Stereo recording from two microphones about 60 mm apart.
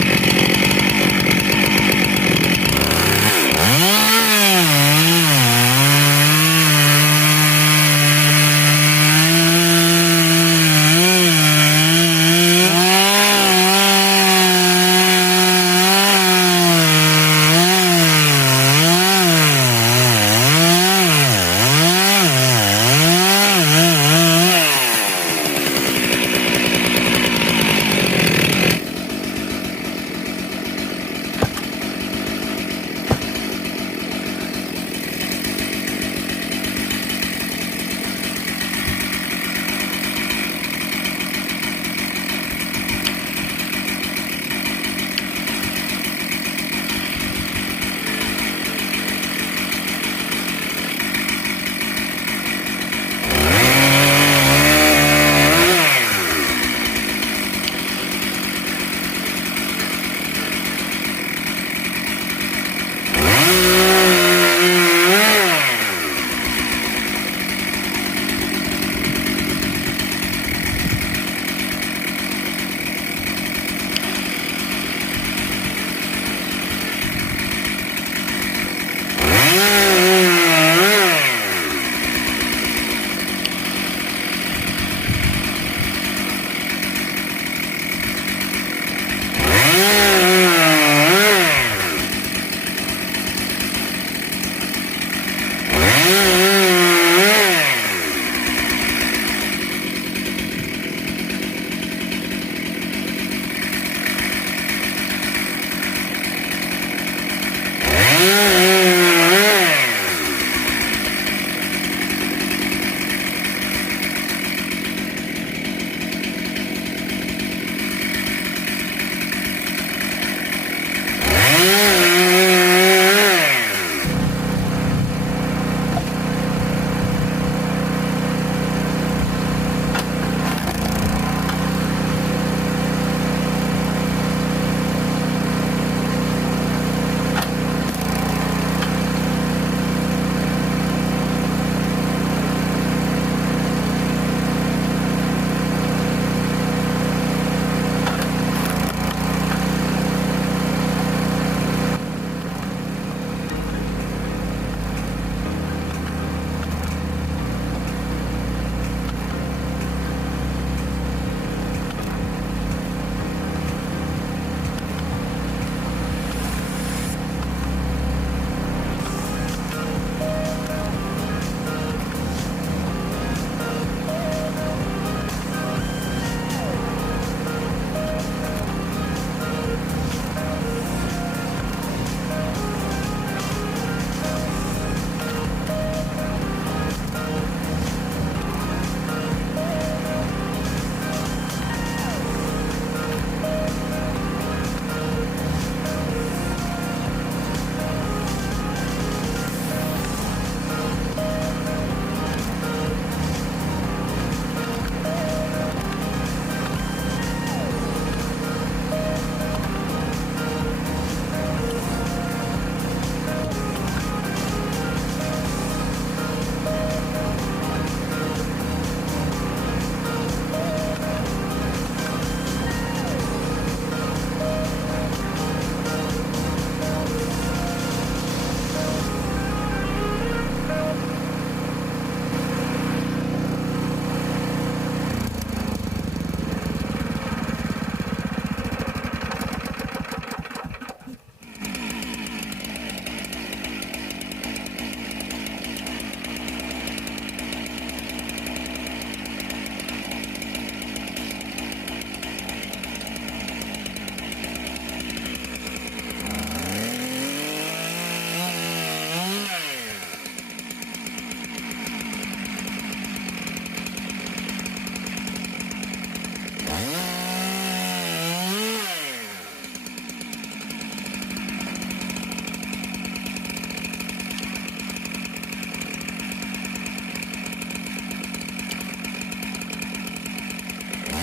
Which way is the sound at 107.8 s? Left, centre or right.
Left.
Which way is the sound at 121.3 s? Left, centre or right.
Left.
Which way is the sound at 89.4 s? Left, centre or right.
Left.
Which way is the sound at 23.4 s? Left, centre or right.
Left.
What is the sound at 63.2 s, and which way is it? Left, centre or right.
Chainsaw, left.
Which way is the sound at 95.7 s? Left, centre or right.
Left.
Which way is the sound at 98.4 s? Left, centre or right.
Left.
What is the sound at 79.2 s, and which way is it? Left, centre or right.
Chainsaw, left.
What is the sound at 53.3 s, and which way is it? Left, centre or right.
Chainsaw, left.